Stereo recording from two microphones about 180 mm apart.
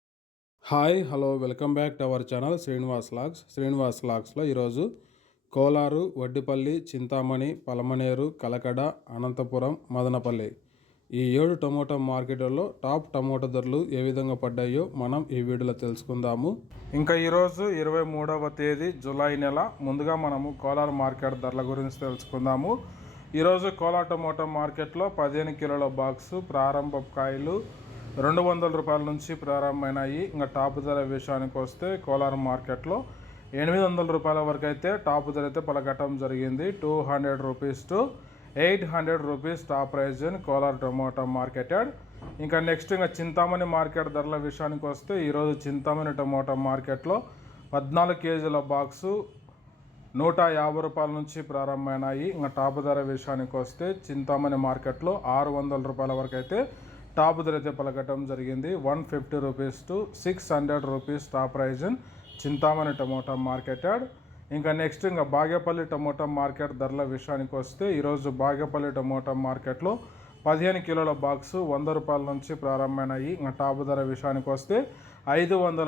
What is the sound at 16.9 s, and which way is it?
A man's voice, 20° left (ahead or behind).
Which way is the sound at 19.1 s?
15° left (ahead or behind).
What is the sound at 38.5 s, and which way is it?
A man's voice, 15° left (ahead or behind).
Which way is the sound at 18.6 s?
20° left (ahead or behind).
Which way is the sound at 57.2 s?
15° left (ahead or behind).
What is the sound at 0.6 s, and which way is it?
Speech, 30° left (ahead or behind).